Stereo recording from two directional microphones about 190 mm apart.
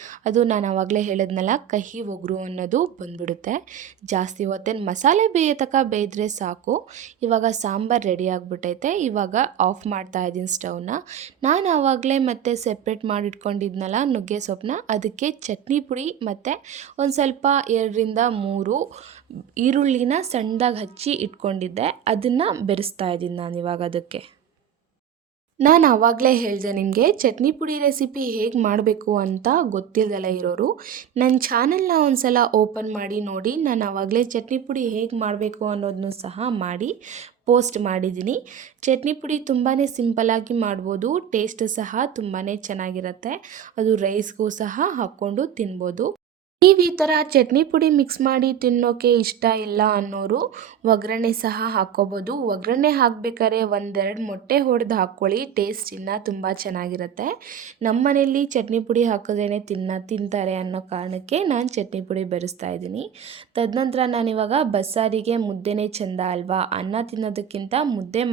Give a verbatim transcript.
ಅದು ನಾನು ಆವಾಗಲೇ ಹೇಳಿದ್ನಲ್ಲ, ಕಹಿ ಒಗರು ಅನ್ನೋದು ಬಂದ್ಬಿಡುತ್ತೆ. ಜಾಸ್ತಿ ಹೊತ್ತೇನು ಮಸಾಲೆ ಬೇಯೋ ತನಕ ಬೇಯಿದ್ರೆ ಸಾಕು. ಇವಾಗ ಸಾಂಬಾರು ರೆಡಿ ಆಗಿಬಿಟ್ಟೈತೆ. ಇವಾಗ ಆಫ್ ಮಾಡ್ತಾ ಇದ್ದೀನಿ ಸ್ಟವ್ನ. ನಾನು ಆವಾಗಲೇ ಮತ್ತೆ ಸೆಪ್ರೇಟ್ ಮಾಡಿಟ್ಕೊಂಡಿದ್ನಲ್ಲ ನುಗ್ಗೆ ಸೊಪ್ಪನ್ನ, ಅದಕ್ಕೆ ಚಟ್ನಿ ಪುಡಿ ಮತ್ತು ಒಂದು ಸ್ವಲ್ಪ ಎರಡರಿಂದ ಮೂರು ಈರುಳ್ಳಿನ ಸಣ್ಣದಾಗಿ ಹಚ್ಚಿ ಇಟ್ಕೊಂಡಿದ್ದೆ, ಅದನ್ನು ಬೆರೆಸ್ತಾ ಇದ್ದೀನಿ ನಾನು ಇವಾಗ ಅದಕ್ಕೆ. ನಾನು ಆವಾಗಲೇ ಹೇಳಿದೆ ನಿಮಗೆ ಚಟ್ನಿ ಪುಡಿ ರೆಸಿಪಿ ಹೇಗೆ ಮಾಡಬೇಕು ಅಂತ ಗೊತ್ತಿಲ್ಲದಲ್ಲ ಇರೋರು ನನ್ನ ಚಾನಲ್ನ ಒಂದು ಸಲ ಓಪನ್ ಮಾಡಿ ನೋಡಿ. ನಾನು ಆವಾಗಲೇ ಚಟ್ನಿ ಪುಡಿ ಹೇಗೆ ಮಾಡಬೇಕು ಅನ್ನೋದನ್ನು ಸಹ ಮಾಡಿ ಪೋಸ್ಟ್ ಮಾಡಿದ್ದೀನಿ. ಚಟ್ನಿ ಪುಡಿ ತುಂಬಾ ಸಿಂಪಲ್ಲಾಗಿ ಮಾಡ್ಬೋದು, ಟೇಸ್ಟ್ ಸಹ ತುಂಬಾ ಚೆನ್ನಾಗಿರುತ್ತೆ. ಅದು ರೈಸ್ಗೂ ಸಹ ಹಾಕ್ಕೊಂಡು ತಿನ್ಬೋದು. ನೀವು ಈ ಥರ ಚಟ್ನಿ ಪುಡಿ ಮಿಕ್ಸ್ ಮಾಡಿ ತಿನ್ನೋಕ್ಕೆ ಇಷ್ಟ ಇಲ್ಲ ಅನ್ನೋರು ಒಗ್ಗರಣೆ ಸಹ ಹಾಕ್ಕೋಬೋದು. ಒಗ್ಗರಣೆ ಹಾಕಬೇಕಾದ್ರೆ ಒಂದೆರಡು ಮೊಟ್ಟೆ ಹೊಡೆದು ಹಾಕ್ಕೊಳ್ಳಿ, ಟೇಸ್ಟ್ ಇನ್ನೂ ತುಂಬ ಚೆನ್ನಾಗಿರುತ್ತೆ. ನಮ್ಮ ಮನೆಯಲ್ಲಿ ಚಟ್ನಿ ಪುಡಿ ಹಾಕಿದ್ರೇ ತಿನ್ನ ತಿಂತಾರೆ ಅನ್ನೋ ಕಾರಣಕ್ಕೆ ನಾನು ಚಟ್ನಿ ಪುಡಿ ಬೆರೆಸ್ತಾ ಇದ್ದೀನಿ. ತದನಂತರ ನಾನಿವಾಗ ಬಸ್ಸಾರಿಗೆ ಮುದ್ದೆನೇ ಚೆಂದ ಅಲ್ವಾ, ಅನ್ನ ತಿನ್ನೋದಕ್ಕಿಂತ ಮುದ್ದೆ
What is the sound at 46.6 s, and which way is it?
A woman's voice, 55° right (ahead or behind).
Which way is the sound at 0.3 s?
40° right (ahead or behind).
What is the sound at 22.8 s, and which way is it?
A woman's voice, 30° right (ahead or behind).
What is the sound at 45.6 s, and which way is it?
Speech, 45° right (ahead or behind).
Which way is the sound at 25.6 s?
45° right (ahead or behind).